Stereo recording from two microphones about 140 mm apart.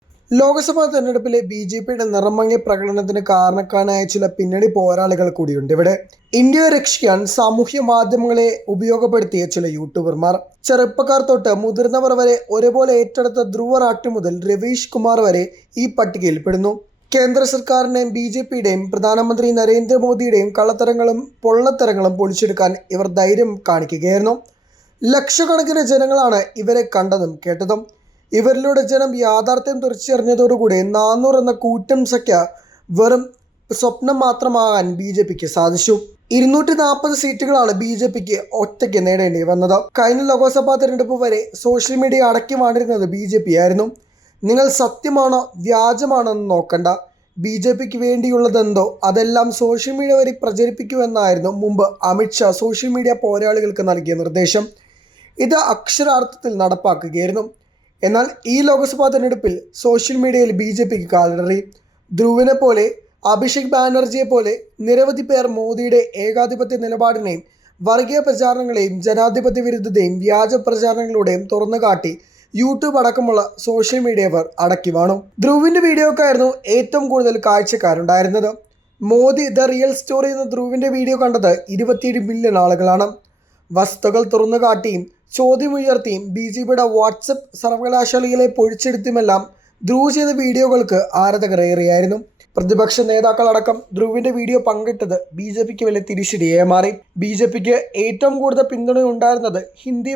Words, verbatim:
ലോക്സഭാ തെരഞ്ഞെടുപ്പിലെ B J പിയുടെ നിറമങ്ങിയ പ്രകടനത്തിന് കാരണക്കാരായ ചില പിന്നണി പോരാളികൾ കൂടിയുണ്ട് ഇവിടെ. ഇന്ത്യയെ രക്ഷിക്കാൻ സാമൂഹ്യ മാധ്യമങ്ങളെ ഉപയോഗപ്പെടുത്തിയ ചില യൂട്യൂബർമാർ, ചെറുപ്പക്കാർ തൊട്ട് മുതിർന്നവർ വരെ ഒരേപോലെ ഏറ്റെടുത്ത ധ്രുവ റാഠി മുതൽ രവീഷ് കുമാർ വരെ ഈ പട്ടികയിൽ പെടുന്നു. കേന്ദ്ര സർക്കാരിൻ്റെയും ബി ജെ പിയുടെയും പ്രധാനമന്ത്രി നരേന്ദ്രമോദിയുടെയും കള്ളത്തരങ്ങളും പൊള്ളത്തരങ്ങളും പൊളിച്ചെടുക്കാൻ ഇവർ ധൈര്യം കാണിക്കുകയായിരുന്നു. ലക്ഷക്കണക്കിന് ജനങ്ങളാണ് ഇവരെ കണ്ടതും കേട്ടതും. ഇവരിലൂടെ ജനം യാഥാർത്ഥ്യം തിരിച്ചറിഞ്ഞതോടുകൂടി നാനൂറ് എന്ന കൂറ്റൻ സംഖ്യ വെറും സ്വപ്നം മാത്രമാകാൻ ബി ജെ പിക്ക് സാധിച്ചു. ഇരുന്നൂറ്റി നാൽപ്പത് സീറ്റുകളാണ് ബി ജെ പിക്ക് ഒറ്റയ്ക്ക് നേടേണ്ടി വന്നത്. കഴിഞ്ഞ ലോക്സഭാ തെരഞ്ഞെടുപ്പ് വരെ സോഷ്യൽ മീഡിയ അടക്കി വാണിരുന്നത് ബി ജെ പി ആയിരുന്നു. നിങ്ങൾ സത്യമാണോ വ്യാജമാണോ എന്ന് നോക്കണ്ട, ബി ജെ പിക്ക് വേണ്ടിയുള്ളതെന്തോ അതെല്ലാം സോഷ്യൽ മീഡിയ വഴി പ്രചരിപ്പിക്കുമെന്നായിരുന്നു മുമ്പ് അമിത്ഷാ സോഷ്യൽ മീഡിയ പോരാളികൾക്ക് നൽകിയ നിർദ്ദേശം. ഇത് അക്ഷരാർത്ഥത്തിൽ നടപ്പാക്കുകയായിരുന്നു. എന്നാൽ ഈ ലോക്സഭാ തെരഞ്ഞെടുപ്പിൽ സോഷ്യൽ മീഡിയയിൽ ബി ജെ പിക്ക് കാലിടറി. ധ്രുവിനെ പോലെ, അഭിഷേക് ബാനർജിയെ പോലെ നിരവധി പേർ മോദിയുടെ ഏകാധിപത്യ നിലപാടിനെയും വർഗീയ പ്രചാരണങ്ങളെയും ജനാധിപത്യ വിരുദ്ധതയും വ്യാജ പ്രചാരണങ്ങളുടെയും തുറന്നു കാട്ടി യൂട്യൂബ് അടക്കമുള്ള സോഷ്യൽ മീഡിയവർ അടക്കി വാണു. ധ്രുവിൻ്റെ വീഡിയോക്കായിരുന്നു ഏറ്റവും കൂടുതൽ കാഴ്ചക്കാരുണ്ടായിരുന്നത്. മോദി ദ റിയൽ സ്റ്റോറി എന്ന ധ്രുവിൻ്റെ വീഡിയോ കണ്ടത് ഇരുപത്തിയേഴ് മില്യൺ ആളുകളാണ്. വസ്തുക്കൾ തുറന്നു കാട്ടിയും ചോദ്യമുയർത്തിയും ബി ജെ പിയുടെ വാട്സപ്പ് സർവകലാശാലയിലെ പൊഴിച്ചെടുത്തുമെല്ലാം ധ്രുവ് ചെയ്ത വീഡിയോകൾക്ക് ആരാധകരേറെയായിരുന്നു. പ്രതിപക്ഷ നേതാക്കളടക്കം ധ്രുവിൻ്റെ വീഡിയോ പങ്കിട്ടത് ബി ജെ പിക്ക് വലിയ തിരിച്ചടിയായി മാറി. ബി ജെ പിക്ക് ഏറ്റവും കൂടുതൽ പിന്തുണ ഉണ്ടായിരുന്നത് ഹിന്ദി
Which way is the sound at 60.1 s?
30° right (ahead or behind).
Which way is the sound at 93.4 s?
15° right (ahead or behind).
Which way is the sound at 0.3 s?
30° right (ahead or behind).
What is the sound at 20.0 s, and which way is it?
Speech, 25° right (ahead or behind).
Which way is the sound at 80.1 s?
15° right (ahead or behind).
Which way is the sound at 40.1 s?
25° right (ahead or behind).